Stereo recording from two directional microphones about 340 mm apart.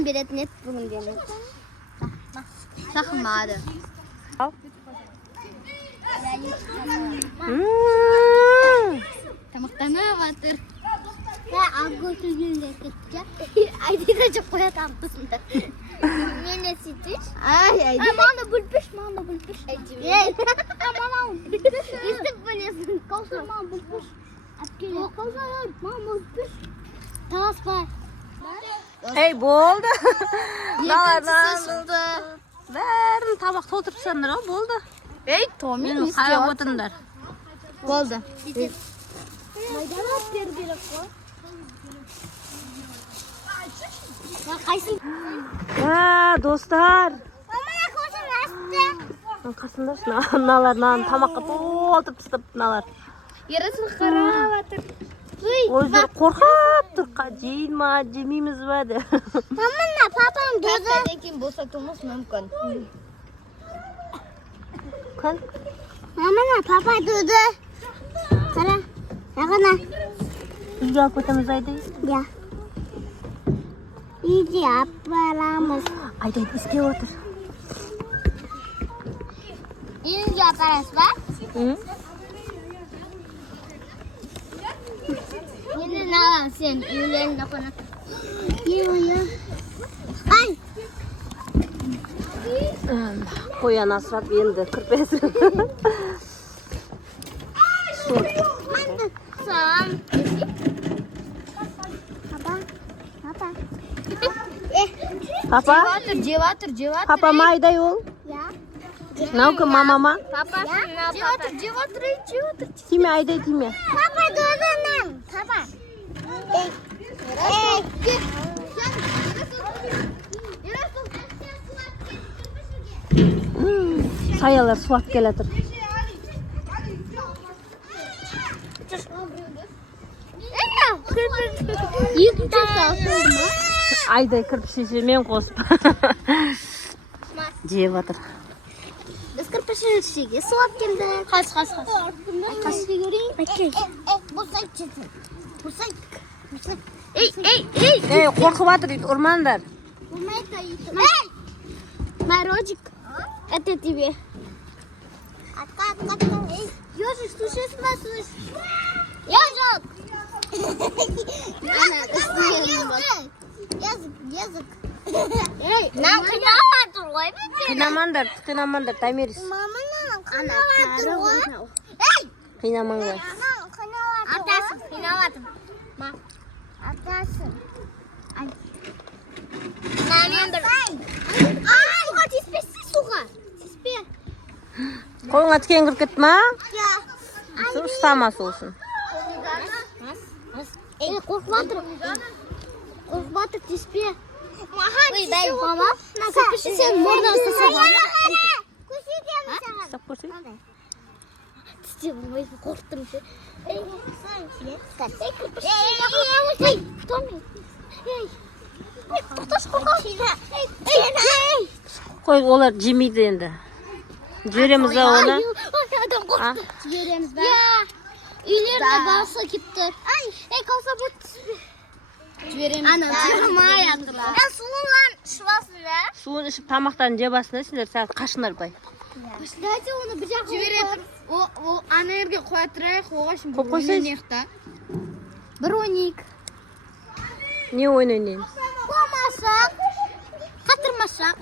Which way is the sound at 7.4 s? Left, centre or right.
Centre.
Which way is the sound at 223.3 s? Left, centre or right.
Centre.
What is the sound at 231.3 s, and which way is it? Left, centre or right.
Speech, right.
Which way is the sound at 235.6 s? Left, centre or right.
Centre.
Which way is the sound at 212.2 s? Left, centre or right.
Centre.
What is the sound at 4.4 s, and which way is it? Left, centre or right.
Speech, centre.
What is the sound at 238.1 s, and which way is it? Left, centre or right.
Speech, centre.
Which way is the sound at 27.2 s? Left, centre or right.
Centre.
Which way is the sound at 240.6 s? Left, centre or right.
Centre.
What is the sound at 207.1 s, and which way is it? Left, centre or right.
A child's voice, centre.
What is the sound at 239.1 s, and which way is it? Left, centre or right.
Speech, centre.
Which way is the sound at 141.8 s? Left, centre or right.
Centre.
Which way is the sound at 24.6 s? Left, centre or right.
Centre.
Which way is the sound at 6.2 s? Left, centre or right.
Right.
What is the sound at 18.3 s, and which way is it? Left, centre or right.
Speech, centre.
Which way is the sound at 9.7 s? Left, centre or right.
Centre.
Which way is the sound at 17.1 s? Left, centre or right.
Left.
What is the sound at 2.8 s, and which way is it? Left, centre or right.
Speech, centre.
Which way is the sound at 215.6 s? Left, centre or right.
Centre.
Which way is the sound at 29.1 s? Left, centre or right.
Centre.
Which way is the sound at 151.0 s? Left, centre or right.
Centre.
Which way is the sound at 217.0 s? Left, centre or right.
Centre.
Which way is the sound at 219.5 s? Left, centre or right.
Centre.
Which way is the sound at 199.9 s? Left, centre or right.
Centre.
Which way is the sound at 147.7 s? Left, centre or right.
Right.